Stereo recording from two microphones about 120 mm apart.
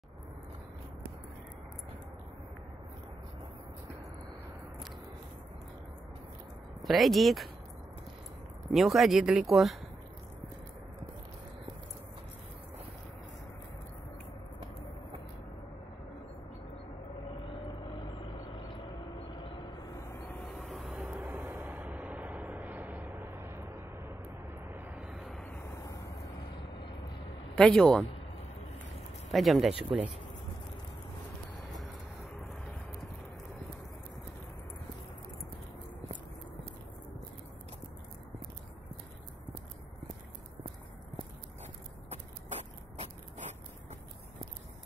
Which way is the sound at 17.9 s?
40° left (ahead or behind).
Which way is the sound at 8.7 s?
Centre (ahead or behind).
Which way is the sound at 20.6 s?
5° right (ahead or behind).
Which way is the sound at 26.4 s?
40° left (ahead or behind).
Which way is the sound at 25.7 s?
25° left (ahead or behind).